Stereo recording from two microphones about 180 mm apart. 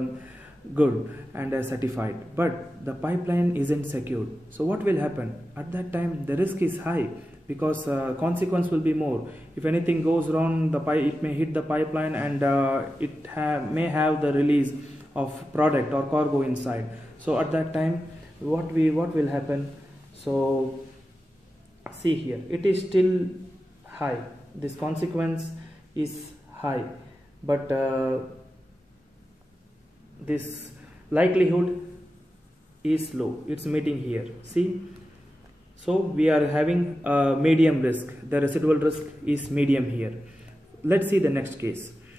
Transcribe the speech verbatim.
good and uh, certified, but the pipeline isn't secured. So what will happen? At that time the risk is high, because uh, consequence will be more. If anything goes wrong, the pipe, it may hit the pipeline, and uh, it ha may have the release of product or cargo inside. So at that time what we what will happen? So see here, it is still high, this consequence is high, but uh, this likelihood is low, it's meeting here. See, so we are having a medium risk, the residual risk is medium here. Let's see the next case.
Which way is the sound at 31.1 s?
5° right (ahead or behind).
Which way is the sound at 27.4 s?
15° right (ahead or behind).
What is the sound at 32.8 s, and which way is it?
Speech, 5° right (ahead or behind).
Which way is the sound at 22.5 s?
Centre (ahead or behind).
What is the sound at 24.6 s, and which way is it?
A man's voice, 5° right (ahead or behind).